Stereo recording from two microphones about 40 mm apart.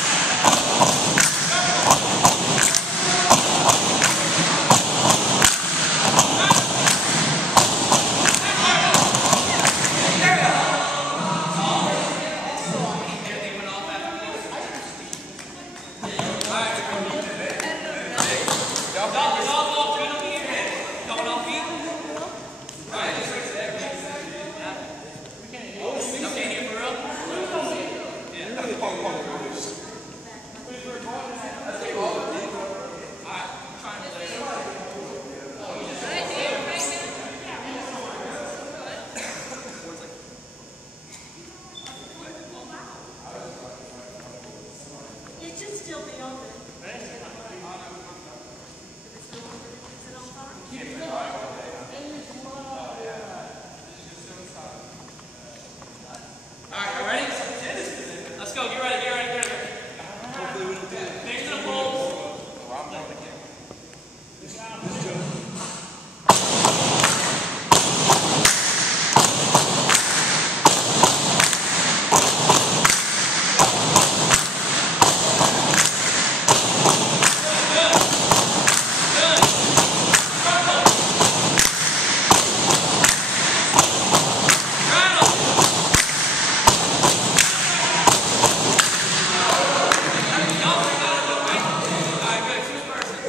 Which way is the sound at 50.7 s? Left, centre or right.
Centre.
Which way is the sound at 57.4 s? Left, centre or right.
Centre.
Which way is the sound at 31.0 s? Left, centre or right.
Centre.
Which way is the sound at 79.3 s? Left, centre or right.
Centre.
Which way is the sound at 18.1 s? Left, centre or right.
Centre.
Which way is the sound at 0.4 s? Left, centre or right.
Centre.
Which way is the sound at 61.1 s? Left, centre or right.
Centre.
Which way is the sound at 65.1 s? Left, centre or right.
Centre.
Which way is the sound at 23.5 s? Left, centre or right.
Centre.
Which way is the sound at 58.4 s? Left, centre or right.
Centre.